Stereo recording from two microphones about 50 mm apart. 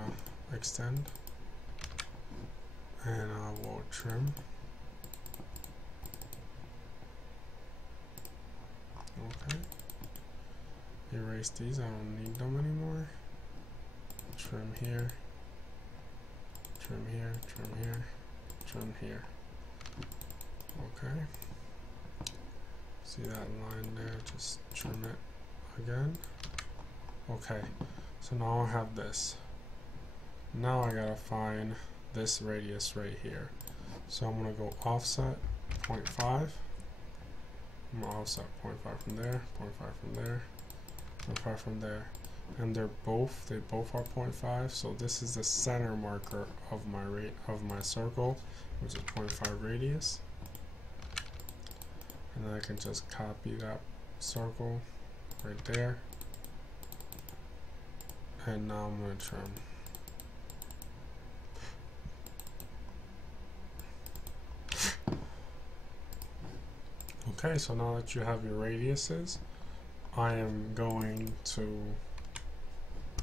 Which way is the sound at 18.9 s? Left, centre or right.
Centre.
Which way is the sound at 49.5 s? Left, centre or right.
Centre.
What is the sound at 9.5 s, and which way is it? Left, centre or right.
Speech, centre.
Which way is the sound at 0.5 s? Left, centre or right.
Centre.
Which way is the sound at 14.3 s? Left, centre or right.
Centre.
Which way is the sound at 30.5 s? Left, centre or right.
Centre.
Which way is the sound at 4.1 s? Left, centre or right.
Right.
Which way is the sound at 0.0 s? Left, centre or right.
Centre.